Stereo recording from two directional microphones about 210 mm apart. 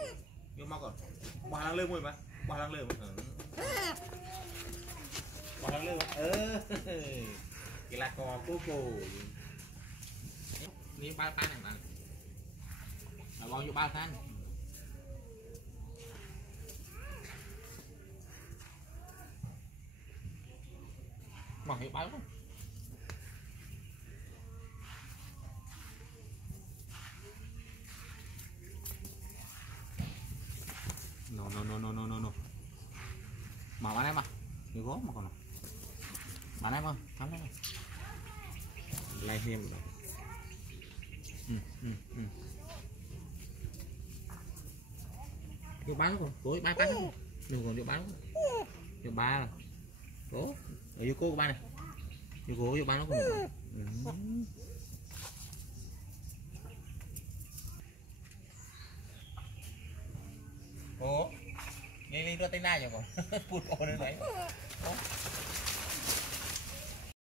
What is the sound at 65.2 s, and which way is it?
Pigeon, centre (ahead or behind).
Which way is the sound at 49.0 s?
35° left (ahead or behind).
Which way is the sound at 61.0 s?
50° left (ahead or behind).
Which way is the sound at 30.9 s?
25° left (ahead or behind).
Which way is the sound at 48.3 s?
15° left (ahead or behind).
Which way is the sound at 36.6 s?
25° left (ahead or behind).